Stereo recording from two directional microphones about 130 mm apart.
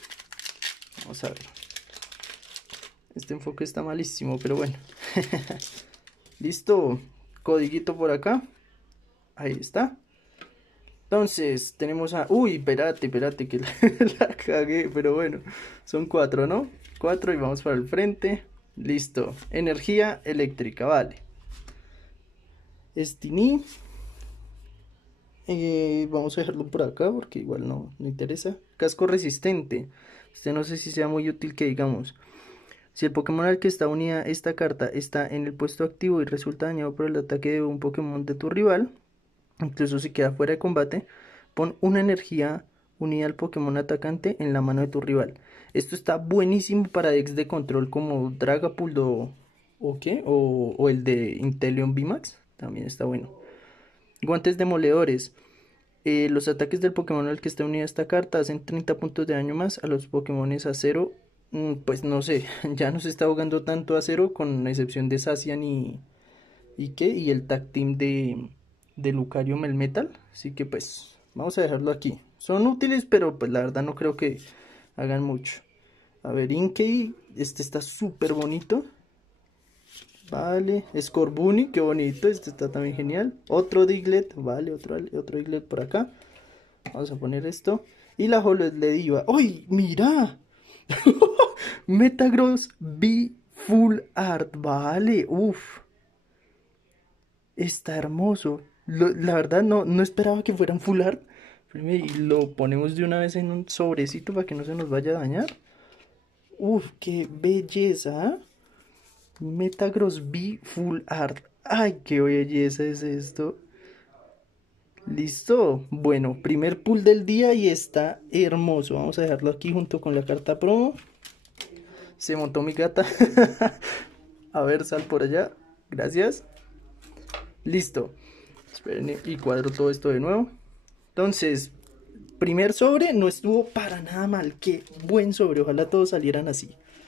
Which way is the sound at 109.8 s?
15° left (ahead or behind).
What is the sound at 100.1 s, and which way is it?
Speech, 35° left (ahead or behind).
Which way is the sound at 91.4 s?
25° left (ahead or behind).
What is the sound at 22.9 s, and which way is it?
Speech, 35° left (ahead or behind).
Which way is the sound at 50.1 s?
50° left (ahead or behind).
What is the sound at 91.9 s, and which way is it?
Speech, 15° left (ahead or behind).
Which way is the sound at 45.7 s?
10° left (ahead or behind).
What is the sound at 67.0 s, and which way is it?
Speech, 25° left (ahead or behind).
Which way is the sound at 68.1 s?
Centre (ahead or behind).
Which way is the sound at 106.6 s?
40° left (ahead or behind).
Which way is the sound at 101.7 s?
65° right (ahead or behind).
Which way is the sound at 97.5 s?
10° left (ahead or behind).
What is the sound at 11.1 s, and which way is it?
Speech, 15° left (ahead or behind).